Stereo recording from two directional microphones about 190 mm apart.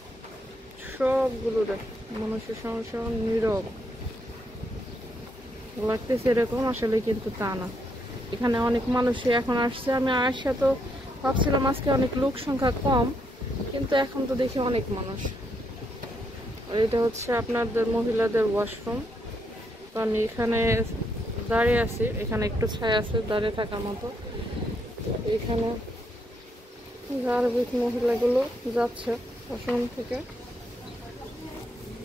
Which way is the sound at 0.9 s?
10° right (ahead or behind).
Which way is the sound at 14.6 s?
25° right (ahead or behind).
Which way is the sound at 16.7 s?
20° right (ahead or behind).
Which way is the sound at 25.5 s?
30° right (ahead or behind).